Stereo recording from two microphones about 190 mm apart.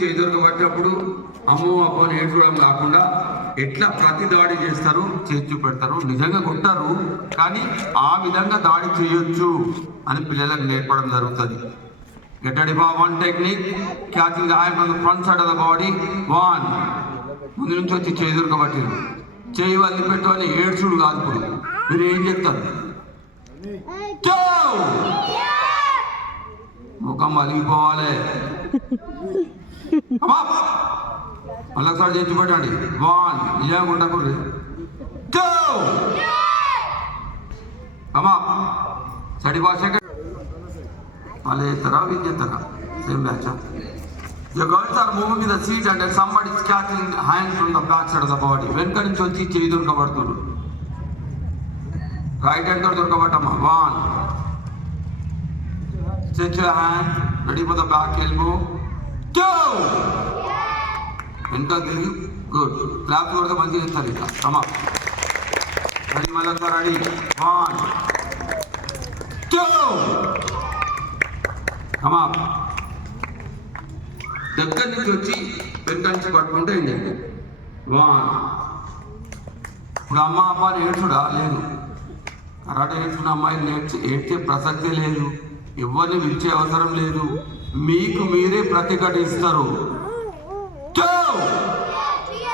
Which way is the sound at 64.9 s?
65° left (ahead or behind).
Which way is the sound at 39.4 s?
25° right (ahead or behind).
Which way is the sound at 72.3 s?
60° left (ahead or behind).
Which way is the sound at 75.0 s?
65° right (ahead or behind).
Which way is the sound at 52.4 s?
25° right (ahead or behind).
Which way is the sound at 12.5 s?
30° right (ahead or behind).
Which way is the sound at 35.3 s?
15° right (ahead or behind).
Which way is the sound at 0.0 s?
70° right (ahead or behind).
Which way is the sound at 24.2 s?
30° right (ahead or behind).